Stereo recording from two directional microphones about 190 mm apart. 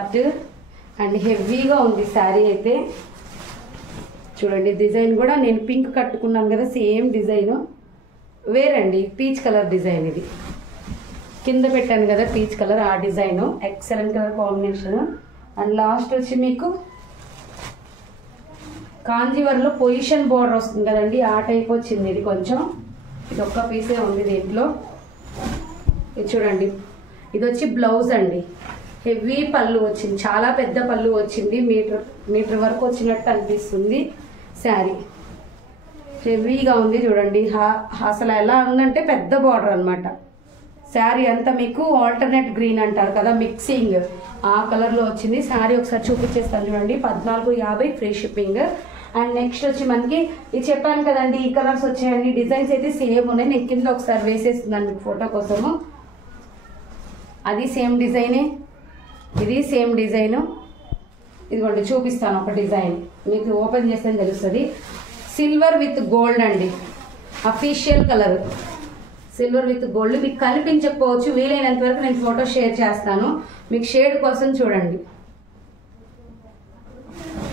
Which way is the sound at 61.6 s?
15° right (ahead or behind).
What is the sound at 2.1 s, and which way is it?
A woman's voice, 40° right (ahead or behind).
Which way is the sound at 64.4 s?
35° right (ahead or behind).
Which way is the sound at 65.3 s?
20° right (ahead or behind).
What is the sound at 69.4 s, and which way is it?
A woman's voice, 25° right (ahead or behind).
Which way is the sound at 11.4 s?
35° right (ahead or behind).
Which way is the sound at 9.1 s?
30° right (ahead or behind).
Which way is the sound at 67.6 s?
25° right (ahead or behind).